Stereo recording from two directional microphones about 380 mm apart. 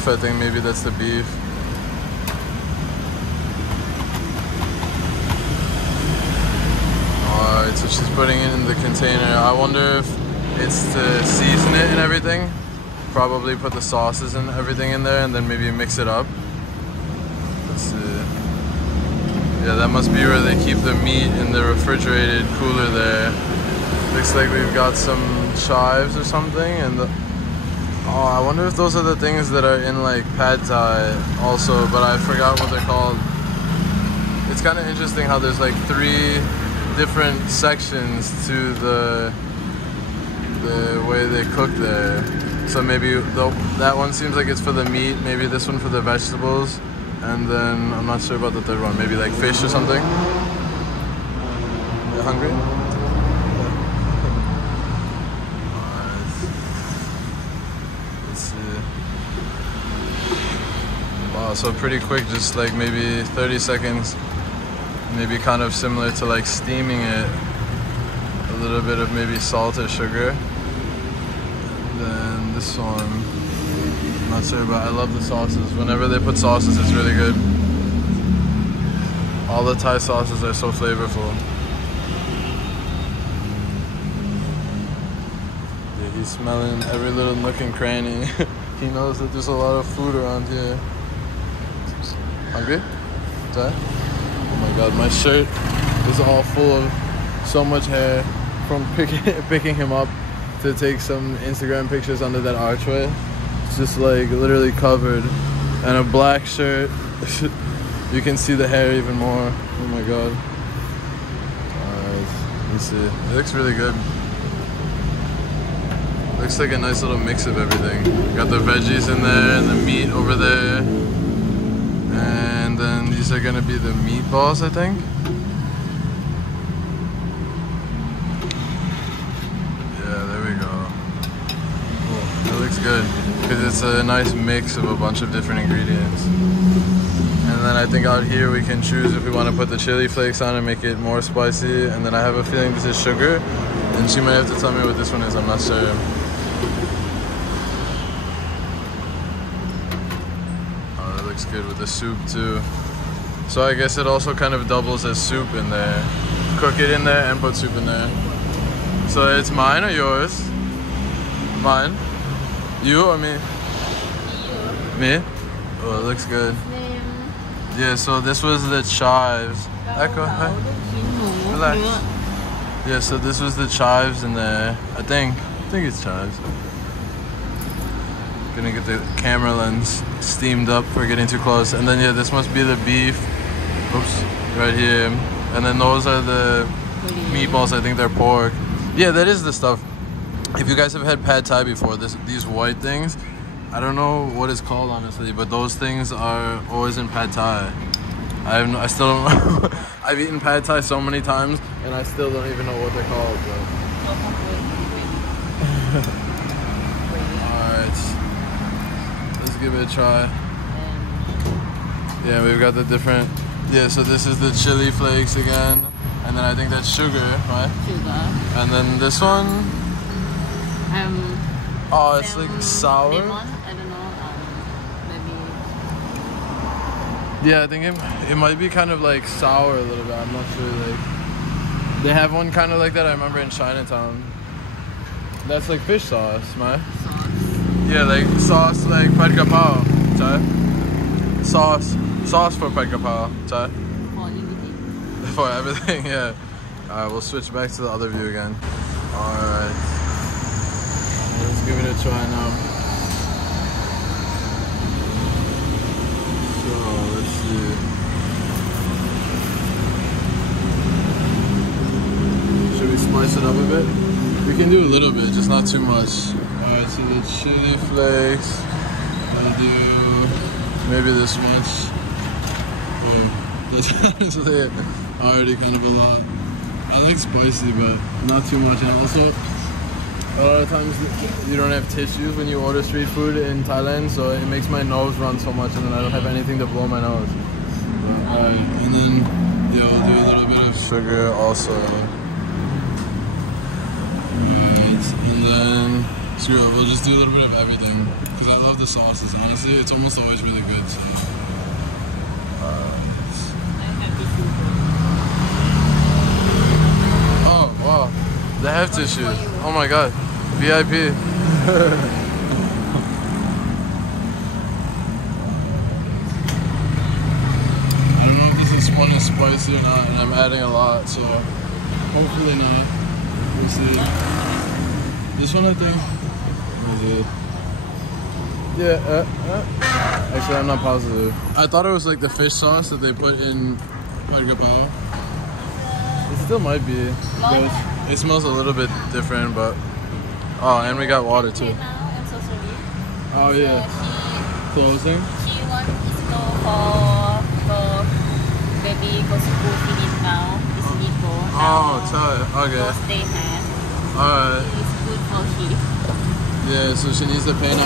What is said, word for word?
I think maybe that's the beef. Alright, so she's putting it in the container. I wonder if it's to season it and everything. Probably put the sauces and everything in there and then maybe mix it up. Let's see. Yeah, that must be where they keep the meat in the refrigerated cooler there. Looks like we've got some chives or something, and the, oh, I wonder if those are the things that are in like pad thai also, but I forgot what they're called. It's kind of interesting how there's like three different sections to the the way they cook there. So maybe the, that one seems like it's for the meat, maybe this one for the vegetables. And then, I'm not sure about the third one, maybe like fish or something. You hungry? Alright. Let's see. Wow, so pretty quick, just like maybe thirty seconds. Maybe kind of similar to like steaming it. A little bit of maybe salt or sugar. And then this one. Not sure, but I love the sauces. Whenever they put sauces, it's really good. All the Thai sauces are so flavorful. Yeah, he's smelling every little nook and cranny. He knows that there's a lot of food around here. Hungry? Thai? Oh my god, my shirt is all full of so much hair from picking, picking him up to take some Instagram pictures under that archway. Just like literally covered, and a black shirt. You can see the hair even more. Oh my god. Alright, let's see. It looks really good. Looks like a nice little mix of everything. Got the veggies in there and the meat over there, and then these are gonna be the meatballs, I think. Yeah, there we go. Cool. That looks good. Because it's a nice mix of a bunch of different ingredients. And then I think out here we can choose if we want to put the chili flakes on and make it more spicy. And then I have a feeling this is sugar. And she might have to tell me what this one is, I'm not sure. Oh, that looks good with the soup too. So I guess it also kind of doubles as soup in there. Cook it in there and put soup in there. So it's mine or yours? Mine? You or me? Me? Oh, it looks good. Yeah, so this was the chives. Echo, hi. Relax. Yeah, so this was the chives in there. I think. I think it's chives. Gonna get the camera lens steamed up for getting too close. And then, yeah, this must be the beef. Oops. Right here. And then those are the meatballs. I think they're pork. Yeah, that is the stuff. If you guys have had pad thai before, this these white things, I don't know what it's called honestly, but those things are always in pad thai. I have no, I still don't know. I've eaten pad thai so many times and I still don't even know what they're called. Alright, let's give it a try. Yeah, we've got the different, yeah, so this is the chili flakes again, and then I think that's sugar, right? Sugar. And then this one, um, oh, it's lemon, like sour. Lemon, I don't know, um, maybe. Yeah, I think it, it might be kind of like sour a little bit. I'm not sure. Like, they have one kind of like that. I remember in Chinatown. That's like fish sauce, right? Sauce. Yeah, like sauce, like pad kapao, right? Sauce, sauce for pad kapao, right? For everything. For everything, yeah. Alright, we'll switch back to the other view again. Alright. Let's give it a try now. So, let's see. Should we spice it up a bit? We can do a little bit, just not too much. Alright, so the chili flakes. I'll do maybe this much. Oh, that's honestly already kind of a lot. I like spicy, but not too much. And also, a lot of times you don't have tissues when you order street food in Thailand, so it makes my nose run so much, and then I don't have anything to blow my nose. Alright, and then yeah, I'll do a little bit of sugar also. Alright, and then screw it, we'll just do a little bit of everything because I love the sauces. Honestly, it's almost always really good. So. Oh wow, they have tissues. Oh my god, V I P. I don't know if this is one is spicy or not, and I'm adding a lot, so hopefully not. We'll see. This one I think. It? Yeah, uh, uh. Actually I'm not positive. I thought it was like the fish sauce that they put in pad kapao. It still might be. Because it smells a little bit different, but oh, and we got water too. I'm so sorry. Oh yeah. So closing. She wants to go for for baby go school finish now. It's need go. Oh, Thai. Okay. Go stay here. Alright. It's good for she. Yeah, so she needs to pay now.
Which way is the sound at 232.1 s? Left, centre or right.
Left.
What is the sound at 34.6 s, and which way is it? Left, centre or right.
Speech, centre.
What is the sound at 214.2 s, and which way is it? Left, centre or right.
A man's voice, centre.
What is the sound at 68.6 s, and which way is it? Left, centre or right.
Speech, centre.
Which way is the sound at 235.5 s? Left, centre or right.
Centre.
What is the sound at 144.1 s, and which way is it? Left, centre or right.
Speech, centre.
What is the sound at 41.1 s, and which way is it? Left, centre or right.
Speech, centre.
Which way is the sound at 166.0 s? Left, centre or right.
Centre.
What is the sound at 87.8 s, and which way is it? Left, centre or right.
Speech, centre.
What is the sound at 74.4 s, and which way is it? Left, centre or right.
Speech, centre.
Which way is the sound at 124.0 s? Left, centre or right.
Centre.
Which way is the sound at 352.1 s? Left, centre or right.
Centre.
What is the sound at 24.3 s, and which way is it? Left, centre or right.
Speech, centre.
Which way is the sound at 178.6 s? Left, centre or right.
Centre.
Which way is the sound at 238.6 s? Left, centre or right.
Centre.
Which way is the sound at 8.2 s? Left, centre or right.
Centre.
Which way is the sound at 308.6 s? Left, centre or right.
Centre.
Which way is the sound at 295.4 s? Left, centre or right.
Centre.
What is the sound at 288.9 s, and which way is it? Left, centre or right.
Speech, centre.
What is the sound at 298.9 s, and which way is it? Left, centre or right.
Speech, right.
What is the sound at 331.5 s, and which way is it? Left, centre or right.
Speech, centre.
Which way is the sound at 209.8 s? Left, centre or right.
Left.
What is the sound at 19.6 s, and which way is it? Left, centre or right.
Speech, centre.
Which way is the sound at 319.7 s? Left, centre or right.
Centre.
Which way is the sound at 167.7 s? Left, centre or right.
Centre.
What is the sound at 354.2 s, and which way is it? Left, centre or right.
Speech, centre.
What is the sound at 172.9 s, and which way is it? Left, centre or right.
Speech, centre.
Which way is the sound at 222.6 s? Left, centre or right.
Centre.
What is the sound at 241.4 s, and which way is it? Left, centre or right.
Speech, centre.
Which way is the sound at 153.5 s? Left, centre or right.
Centre.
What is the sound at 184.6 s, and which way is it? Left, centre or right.
Speech, centre.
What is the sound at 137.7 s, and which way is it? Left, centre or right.
Speech, centre.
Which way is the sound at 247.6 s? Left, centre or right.
Centre.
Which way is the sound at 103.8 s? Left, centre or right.
Centre.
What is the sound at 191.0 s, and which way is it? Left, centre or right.
A man's voice, centre.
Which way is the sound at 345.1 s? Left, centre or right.
Centre.